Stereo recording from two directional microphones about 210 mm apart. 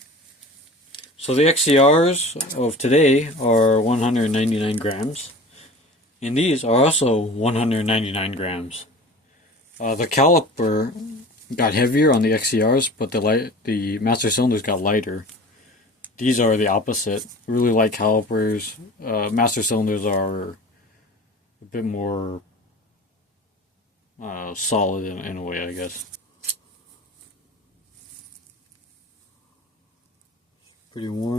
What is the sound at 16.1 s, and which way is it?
Speech, 40° left (ahead or behind).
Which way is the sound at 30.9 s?
20° left (ahead or behind).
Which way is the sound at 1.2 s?
30° left (ahead or behind).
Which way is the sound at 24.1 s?
40° left (ahead or behind).